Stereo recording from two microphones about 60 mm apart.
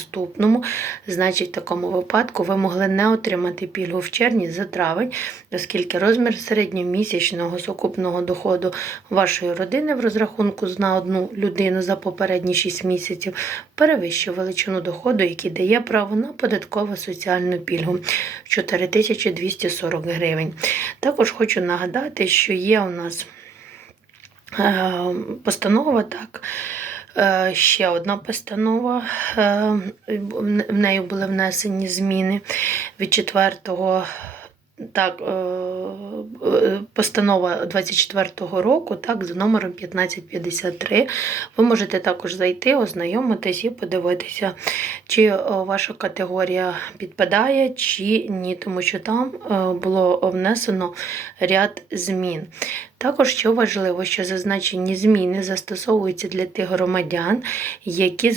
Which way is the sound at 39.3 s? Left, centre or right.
Left.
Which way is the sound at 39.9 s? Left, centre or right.
Left.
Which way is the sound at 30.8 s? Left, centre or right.
Left.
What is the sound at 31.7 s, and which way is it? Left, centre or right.
Speech, left.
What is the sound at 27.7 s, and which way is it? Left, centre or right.
Speech, left.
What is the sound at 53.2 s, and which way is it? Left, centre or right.
Speech, left.